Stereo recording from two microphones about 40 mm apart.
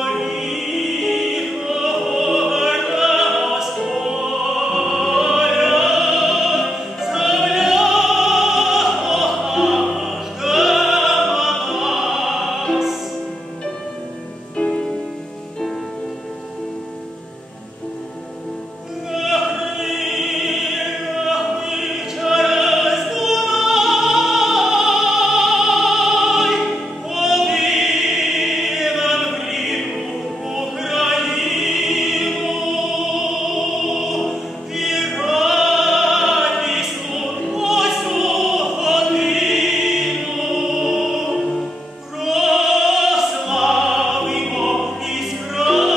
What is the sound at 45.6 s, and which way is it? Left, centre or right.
Music, centre.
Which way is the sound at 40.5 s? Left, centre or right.
Centre.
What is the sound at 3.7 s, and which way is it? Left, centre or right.
Music, centre.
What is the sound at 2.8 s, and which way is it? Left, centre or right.
Opera, centre.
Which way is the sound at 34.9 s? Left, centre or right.
Centre.